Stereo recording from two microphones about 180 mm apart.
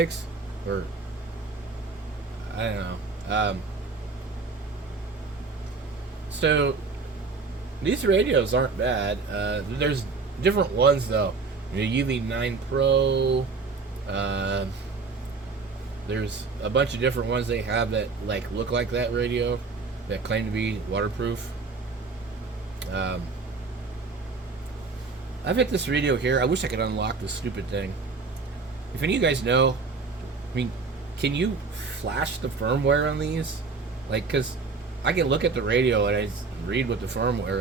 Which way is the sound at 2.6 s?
75° right (ahead or behind).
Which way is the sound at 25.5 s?
75° right (ahead or behind).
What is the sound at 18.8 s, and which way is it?
Speech, 75° right (ahead or behind).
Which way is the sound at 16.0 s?
75° right (ahead or behind).